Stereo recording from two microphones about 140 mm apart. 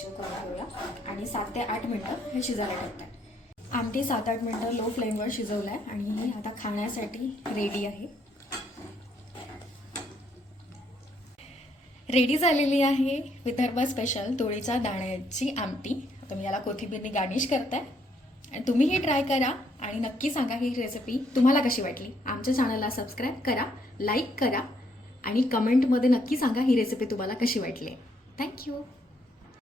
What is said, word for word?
करून घेऊया आणि सात ते आठ मिनटं हे शिजायला टाकतात. आमटी सात आठ मिनटं लो फ्लेमवर शिजवलं आहे आणि ही आता खाण्यासाठी रेडी आहे. रेडी झालेली आहे विदर्भ स्पेशल तुळीच्या दाण्याची आमटी. आता मी याला कोथिंबीरने गार्निश करते आणि तुम्हीही ट्राय करा आणि नक्की सांगा ही रेसिपी तुम्हाला कशी वाटली. आमच्या चॅनलला सबस्क्राईब करा, लाईक करा आणि कमेंटमध्ये नक्की सांगा ही रेसिपी तुम्हाला कशी वाटली. थँक्यू.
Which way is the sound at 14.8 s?
55° left (ahead or behind).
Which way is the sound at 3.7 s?
70° left (ahead or behind).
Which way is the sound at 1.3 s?
50° left (ahead or behind).